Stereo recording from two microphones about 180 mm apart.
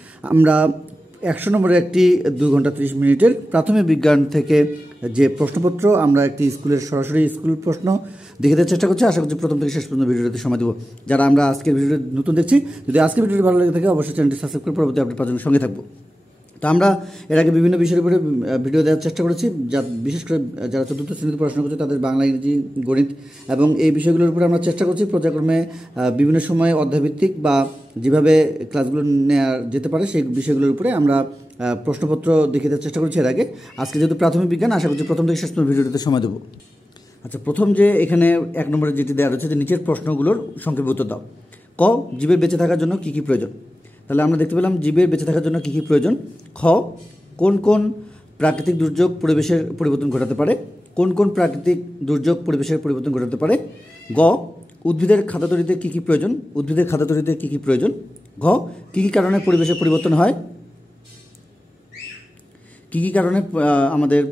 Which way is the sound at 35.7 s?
20° left (ahead or behind).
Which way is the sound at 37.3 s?
10° left (ahead or behind).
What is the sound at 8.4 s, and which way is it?
Speech, centre (ahead or behind).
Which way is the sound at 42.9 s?
5° left (ahead or behind).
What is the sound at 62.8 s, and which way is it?
A man's voice, 10° left (ahead or behind).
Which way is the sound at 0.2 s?
10° right (ahead or behind).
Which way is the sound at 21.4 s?
5° right (ahead or behind).